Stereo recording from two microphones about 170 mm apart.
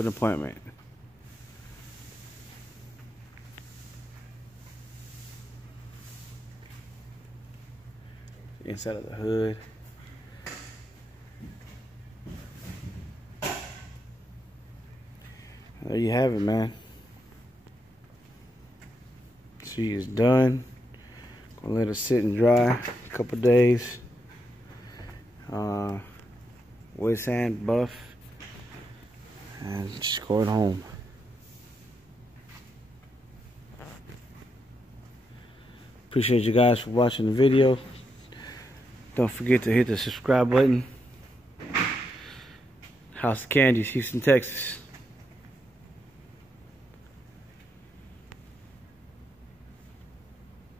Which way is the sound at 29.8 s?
25° right (ahead or behind).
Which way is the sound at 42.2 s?
Centre (ahead or behind).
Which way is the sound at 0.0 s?
10° left (ahead or behind).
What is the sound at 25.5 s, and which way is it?
Speech, 20° left (ahead or behind).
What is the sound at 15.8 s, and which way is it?
Speech, 20° left (ahead or behind).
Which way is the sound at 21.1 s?
20° left (ahead or behind).